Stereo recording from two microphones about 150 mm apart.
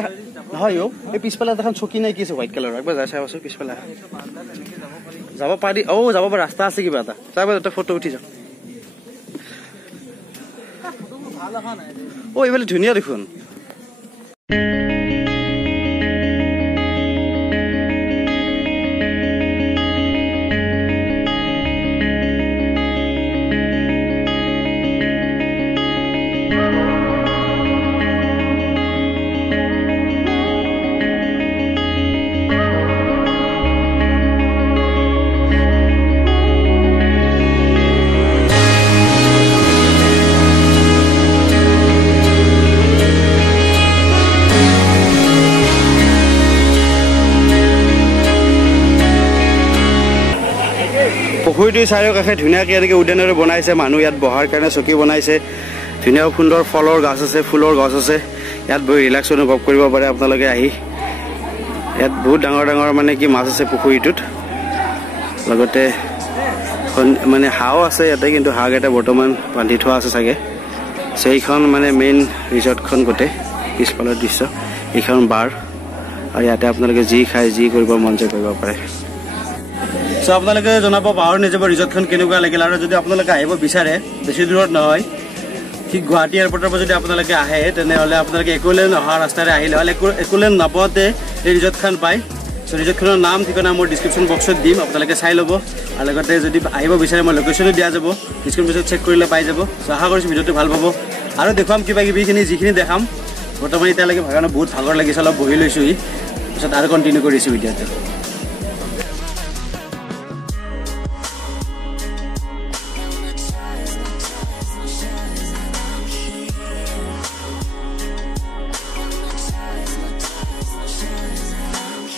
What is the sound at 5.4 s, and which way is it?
Speech, 15° left (ahead or behind).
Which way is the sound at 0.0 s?
10° left (ahead or behind).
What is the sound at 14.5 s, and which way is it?
Music, centre (ahead or behind).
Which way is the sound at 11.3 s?
25° left (ahead or behind).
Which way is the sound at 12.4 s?
5° left (ahead or behind).